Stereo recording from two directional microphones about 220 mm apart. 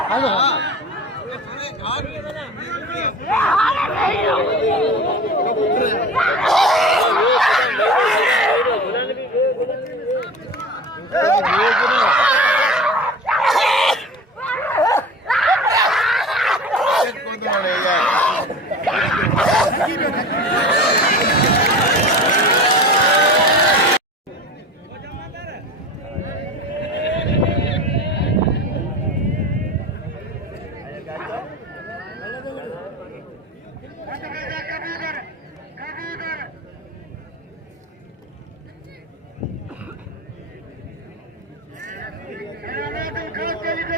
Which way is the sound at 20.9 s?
45° left (ahead or behind).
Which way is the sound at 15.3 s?
Centre (ahead or behind).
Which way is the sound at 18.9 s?
Centre (ahead or behind).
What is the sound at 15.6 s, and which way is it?
Snicker, 15° right (ahead or behind).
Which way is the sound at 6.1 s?
5° left (ahead or behind).